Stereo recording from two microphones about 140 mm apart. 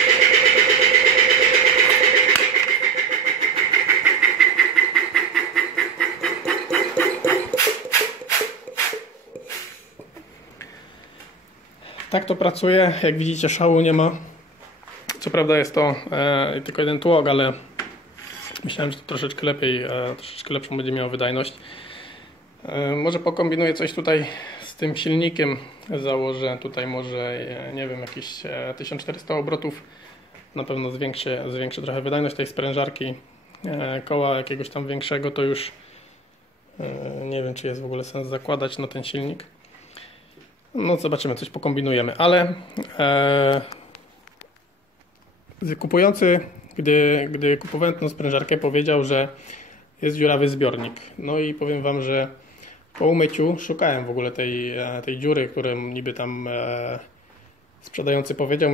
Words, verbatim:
Tak to pracuje. Jak widzicie, szału nie ma. Co prawda jest to e, tylko jeden tłok, ale myślałem, że to troszeczkę lepiej, e, troszeczkę lepszą będzie miało wydajność. E, może pokombinuję coś tutaj z tym silnikiem. Założę tutaj może, e, nie wiem, jakieś e, tysiąc czterysta obrotów. Na pewno zwiększy, zwiększy trochę wydajność tej sprężarki. E, koła jakiegoś tam większego to już e, nie wiem, czy jest w ogóle sens zakładać na ten silnik. No zobaczymy, coś pokombinujemy, ale e, kupujący, gdy, gdy kupowałem tę sprężarkę, powiedział, że jest dziurawy zbiornik. No i powiem Wam, że po umyciu szukałem w ogóle tej, tej dziury, którą niby tam e, sprzedający powiedział.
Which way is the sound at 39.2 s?
45° left (ahead or behind).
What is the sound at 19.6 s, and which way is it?
Speech, 40° left (ahead or behind).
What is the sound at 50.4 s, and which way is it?
Speech, 45° left (ahead or behind).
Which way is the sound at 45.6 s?
90° left.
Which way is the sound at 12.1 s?
45° left (ahead or behind).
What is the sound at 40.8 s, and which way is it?
Speech, 50° left (ahead or behind).